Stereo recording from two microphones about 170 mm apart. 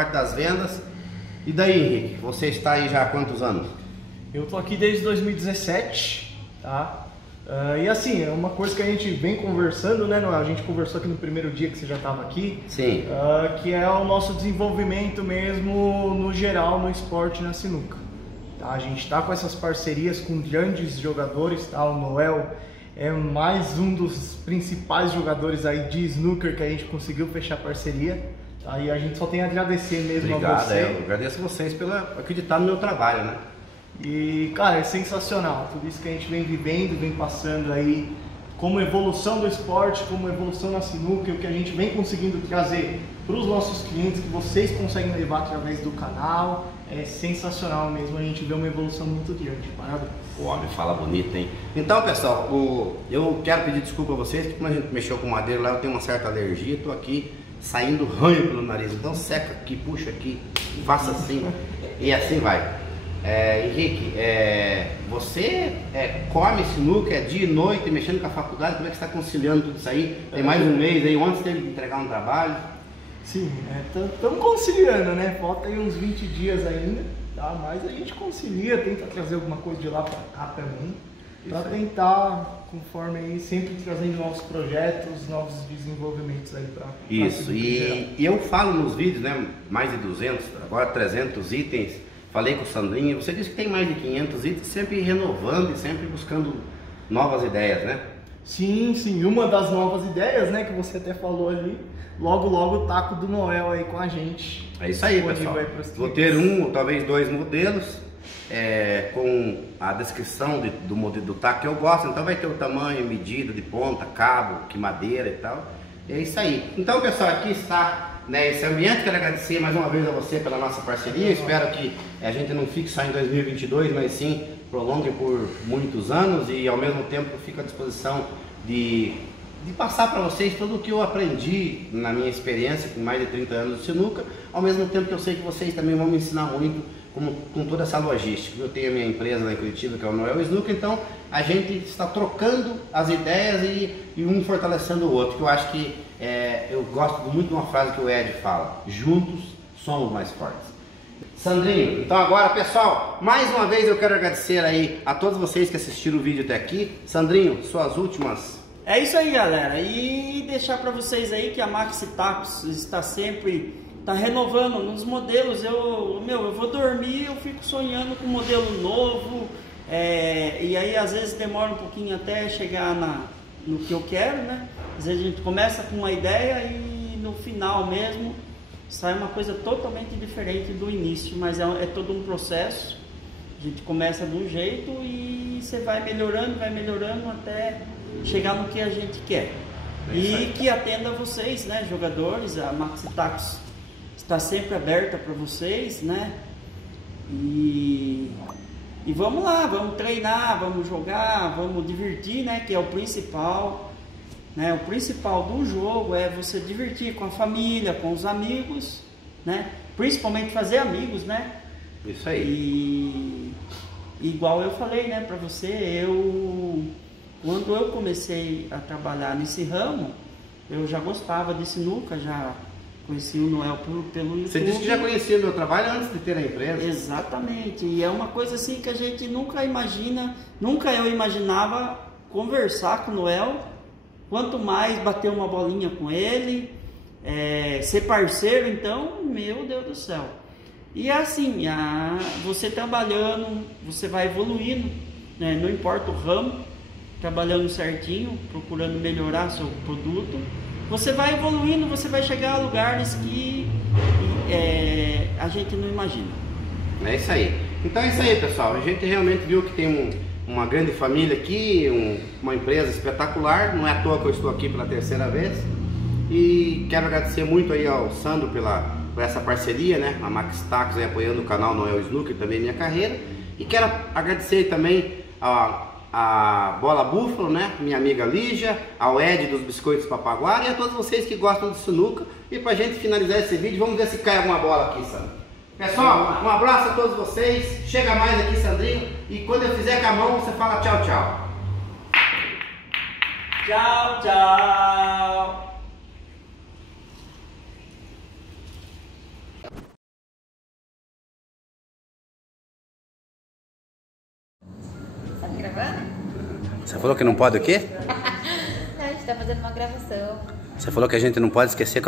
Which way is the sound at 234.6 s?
15° right (ahead or behind).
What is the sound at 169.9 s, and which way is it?
A man's voice, 15° right (ahead or behind).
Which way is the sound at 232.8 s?
15° right (ahead or behind).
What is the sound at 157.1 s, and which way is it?
Speech, 5° left (ahead or behind).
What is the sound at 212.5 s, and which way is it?
A woman's voice, 15° right (ahead or behind).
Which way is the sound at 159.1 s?
15° right (ahead or behind).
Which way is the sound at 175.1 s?
15° right (ahead or behind).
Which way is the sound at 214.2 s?
15° right (ahead or behind).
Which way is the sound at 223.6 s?
15° right (ahead or behind).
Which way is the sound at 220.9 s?
15° right (ahead or behind).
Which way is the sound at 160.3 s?
45° right (ahead or behind).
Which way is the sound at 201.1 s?
20° right (ahead or behind).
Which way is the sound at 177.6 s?
15° right (ahead or behind).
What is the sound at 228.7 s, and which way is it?
A woman's voice, 20° right (ahead or behind).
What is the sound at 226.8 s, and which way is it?
Speech, 15° right (ahead or behind).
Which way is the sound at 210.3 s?
15° right (ahead or behind).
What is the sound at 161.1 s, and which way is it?
A man's voice, 15° right (ahead or behind).